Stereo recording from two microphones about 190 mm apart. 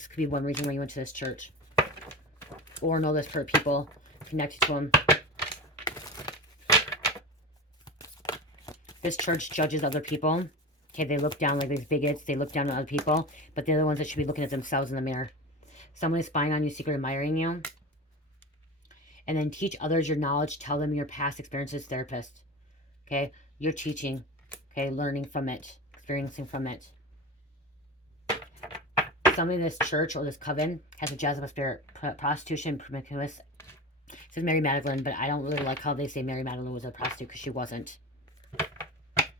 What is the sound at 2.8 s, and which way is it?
Speech, 40° left (ahead or behind).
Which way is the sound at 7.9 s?
20° left (ahead or behind).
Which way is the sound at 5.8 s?
15° left (ahead or behind).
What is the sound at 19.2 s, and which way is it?
Speech, 40° left (ahead or behind).